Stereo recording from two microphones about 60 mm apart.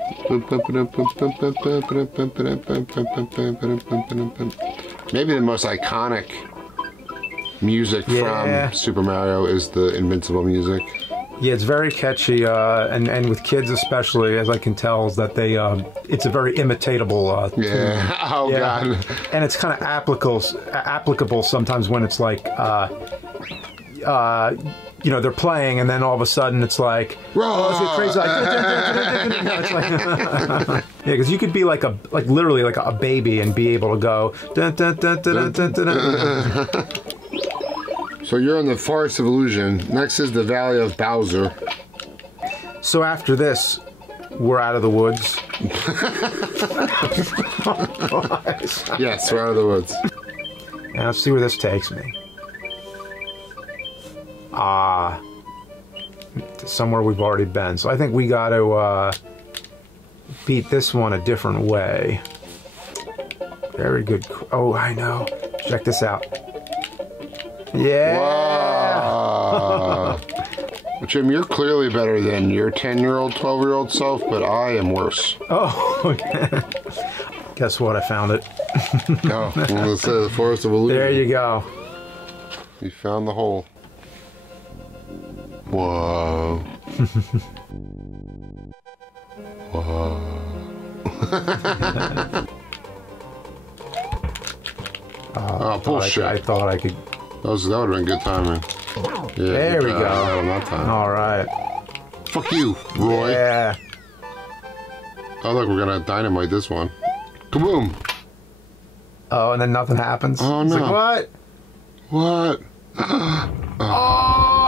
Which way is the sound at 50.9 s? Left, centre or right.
Left.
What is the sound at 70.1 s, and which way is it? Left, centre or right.
Typing, left.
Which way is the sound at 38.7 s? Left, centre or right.
Right.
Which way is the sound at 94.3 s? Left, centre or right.
Left.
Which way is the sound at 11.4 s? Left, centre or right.
Left.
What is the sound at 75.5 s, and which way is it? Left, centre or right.
Speech, left.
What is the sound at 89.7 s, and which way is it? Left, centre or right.
Music, centre.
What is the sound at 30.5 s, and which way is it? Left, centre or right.
Speech, left.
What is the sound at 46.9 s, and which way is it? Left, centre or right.
Speech, left.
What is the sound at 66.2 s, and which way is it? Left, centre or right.
Music, left.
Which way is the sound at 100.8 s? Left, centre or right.
Left.